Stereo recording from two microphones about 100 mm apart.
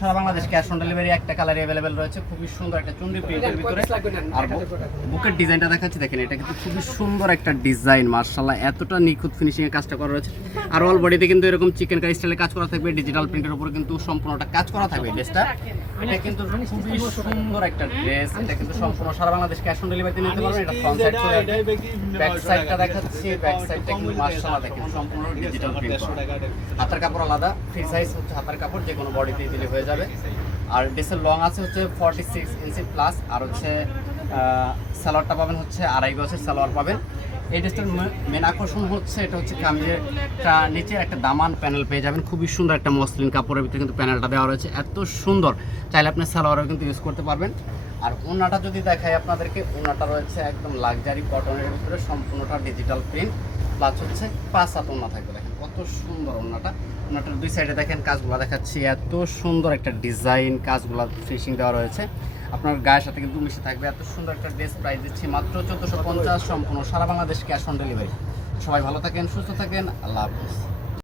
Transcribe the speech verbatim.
Sara Bangladesh cash on delivery, একটা colour available রয়েছে, খুবই সুন্দর একটা চুনরি প্রিন্টের ভিতরে। আর বুকের ডিজাইনটা দেখাচ্ছি, দেখেন এটা কিন্তু খুবই সুন্দর একটা ডিজাইন, মাশাআল্লাহ এতটা নিখুঁত ফিনিশিং এ কাজটা করা রয়েছে। আর অল বডিতে কিন্তু এরকম চিকেন কারি স্টাইলে কাজ করা থাকবে, ডিজিটাল প্রিন্টের উপরে কিন্তু সম্পূর্ণটা কাজ করা থাকবে ড্রেসটা। এটা কিন্তু খুবই সুন্দর একটা ড্রেস, এটা কিন্তু সম্পূর্ণ সারা বাংলাদেশ ক্যাশ অন ডেলিভারিতে নিতে পারবেন। এটা ফ্রন্ট সাইড চলে আসবে, ব্যাক সাইডটা দেখাচ্ছি, ব্যাক সাইডটা কিন্তু মাশাআল্লাহ দেখেন সম্পূর্ণ ডিজিটাল প্রিন্ট। হাতার কাপড় আলাদা, ফ্রি সাইজ হচ্ছে হাতার কাপড়, যে কোনো বডিতে দিলে হয়ে যাবে। আর ড্রেসের লং আছে হচ্ছে ফর্টি সিক্স ইঞ্চি প্লাস, আর হচ্ছে সালোয়ারটা পাবেন হচ্ছে আড়াই গজের সালোয়ার পাবেন। এই ড্রেসটার মেন আকর্ষণ হচ্ছে এটা হচ্ছে কামিজেরটা নিচে একটা দামান প্যানেল পেয়ে যাবেন, খুবই সুন্দর একটা মসলিন কাপড়ের ভিতরে কিন্তু প্যানেলটা দেওয়া রয়েছে, এত সুন্দর, চাইলে আপনি সালোয়ারও কিন্তু ইউজ করতে পারবেন। আর ওনাটা যদি দেখাই আপনাদেরকে, ওনাটা রয়েছে একদম লাক্সারি কটনের ভিতরে, সম্পূর্ণটা ডিজিটাল প্রিন্ট প্লাস হচ্ছে পাঁচ হাত ওনা থাকবে। দেখেন কত সুন্দর ওনাটা, ওনাটার দুই সাইডে দেখেন কাজগুলো দেখাচ্ছি, এত সুন্দর একটা ডিজাইন, কাজগুলো ফিনিশিং দেওয়া রয়েছে, আপনার গায়ের সাথে কিন্তু মিশে থাকবে। এত সুন্দর একটা ড্রেস প্রাইস দিচ্ছি মাত্র চোদ্দোশো পঞ্চাশ, সম্পূর্ণ সারা বাংলাদেশ ক্যাশ অন ডেলিভারি। সবাই ভালো থাকেন, সুস্থ থাকেন, আল্লাহ হাফিজ।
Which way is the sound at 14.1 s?
50° left (ahead or behind).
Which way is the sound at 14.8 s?
35° left (ahead or behind).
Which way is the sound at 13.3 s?
35° left (ahead or behind).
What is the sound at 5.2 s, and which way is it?
Speech, 40° left (ahead or behind).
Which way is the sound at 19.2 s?
20° left (ahead or behind).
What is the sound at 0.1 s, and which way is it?
A man's voice, 30° left (ahead or behind).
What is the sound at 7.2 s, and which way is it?
Speech, 25° left (ahead or behind).